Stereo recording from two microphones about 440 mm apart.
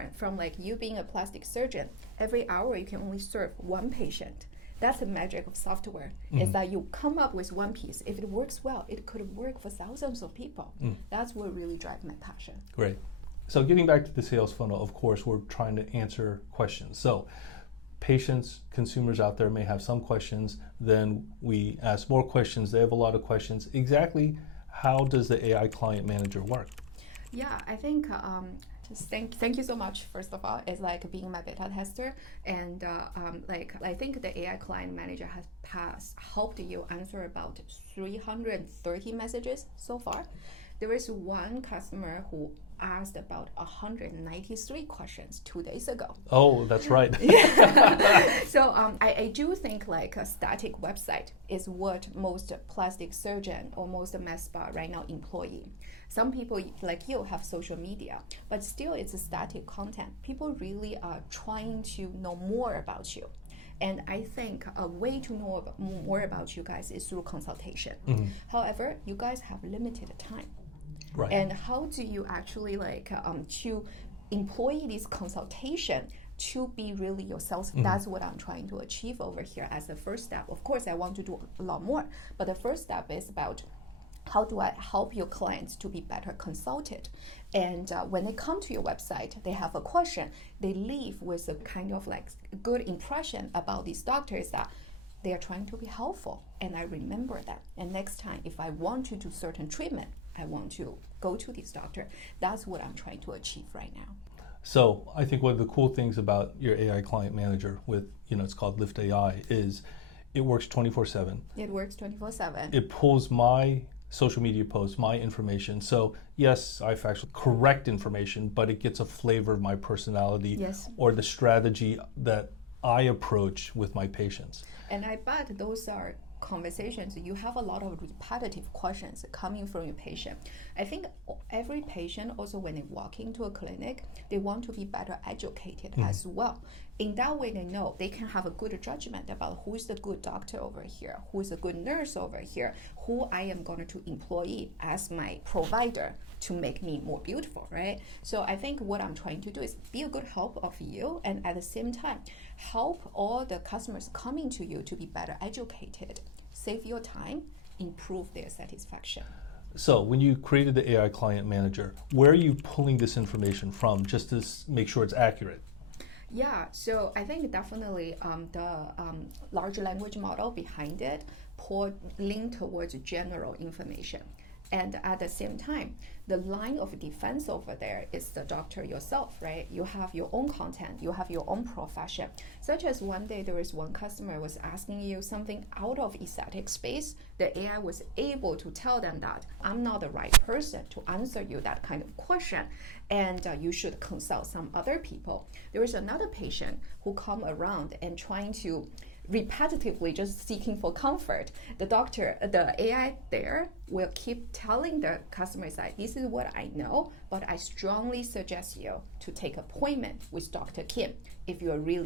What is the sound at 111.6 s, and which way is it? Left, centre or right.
Speech, centre.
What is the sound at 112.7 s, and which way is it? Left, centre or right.
Speech, left.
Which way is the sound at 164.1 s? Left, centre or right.
Left.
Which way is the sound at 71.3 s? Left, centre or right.
Centre.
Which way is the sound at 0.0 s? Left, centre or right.
Right.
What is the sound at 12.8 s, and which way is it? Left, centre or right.
Speech, left.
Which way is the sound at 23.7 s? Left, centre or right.
Left.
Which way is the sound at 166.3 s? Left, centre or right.
Right.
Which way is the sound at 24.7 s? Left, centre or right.
Left.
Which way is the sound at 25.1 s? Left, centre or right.
Left.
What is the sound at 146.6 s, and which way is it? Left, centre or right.
A woman's voice, right.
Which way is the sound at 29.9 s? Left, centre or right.
Centre.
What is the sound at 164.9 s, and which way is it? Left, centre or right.
Speech, left.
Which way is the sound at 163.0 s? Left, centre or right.
Left.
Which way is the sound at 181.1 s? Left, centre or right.
Centre.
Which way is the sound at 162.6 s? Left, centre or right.
Left.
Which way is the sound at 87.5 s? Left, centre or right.
Centre.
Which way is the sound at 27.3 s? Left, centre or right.
Right.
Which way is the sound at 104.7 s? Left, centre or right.
Left.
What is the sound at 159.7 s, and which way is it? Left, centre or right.
Speech, left.